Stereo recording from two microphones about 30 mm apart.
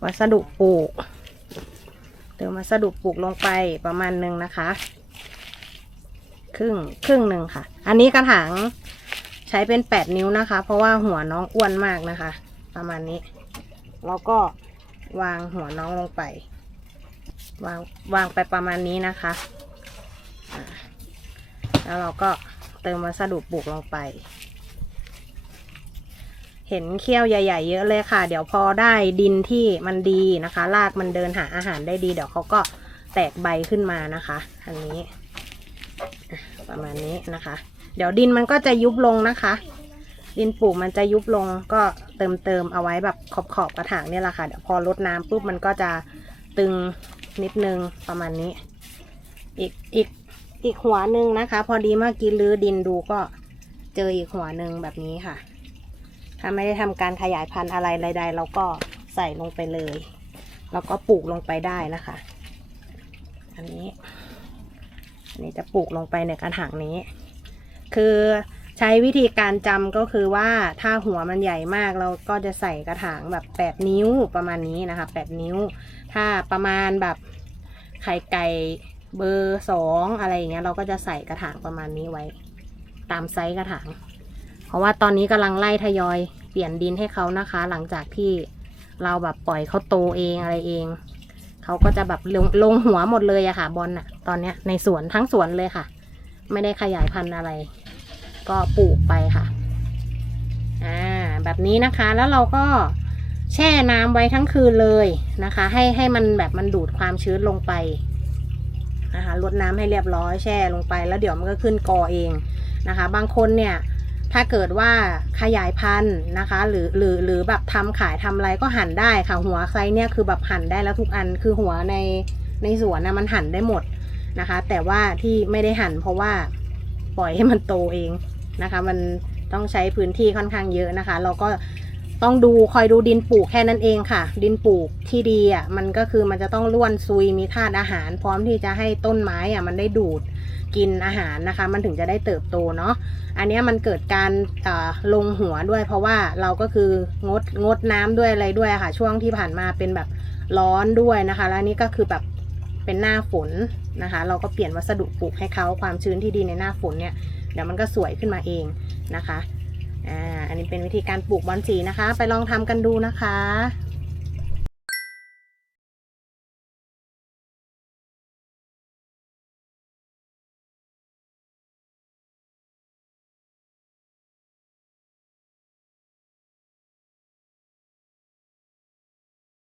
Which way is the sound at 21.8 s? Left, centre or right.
Centre.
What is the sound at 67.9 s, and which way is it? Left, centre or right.
Speech, right.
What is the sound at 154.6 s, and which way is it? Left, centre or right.
A woman's voice, right.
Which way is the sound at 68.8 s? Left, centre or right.
Right.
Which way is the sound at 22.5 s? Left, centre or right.
Right.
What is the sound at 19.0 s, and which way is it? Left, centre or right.
A woman's voice, right.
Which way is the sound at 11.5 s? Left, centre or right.
Centre.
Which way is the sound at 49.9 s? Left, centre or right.
Right.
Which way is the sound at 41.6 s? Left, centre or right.
Right.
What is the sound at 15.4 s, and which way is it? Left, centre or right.
Speech, right.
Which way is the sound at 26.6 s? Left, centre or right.
Right.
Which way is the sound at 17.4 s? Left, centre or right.
Centre.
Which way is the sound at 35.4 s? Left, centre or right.
Centre.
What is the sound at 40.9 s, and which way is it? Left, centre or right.
Speech, right.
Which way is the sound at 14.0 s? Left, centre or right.
Right.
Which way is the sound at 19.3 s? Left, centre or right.
Centre.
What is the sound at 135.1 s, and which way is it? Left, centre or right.
A woman's voice, right.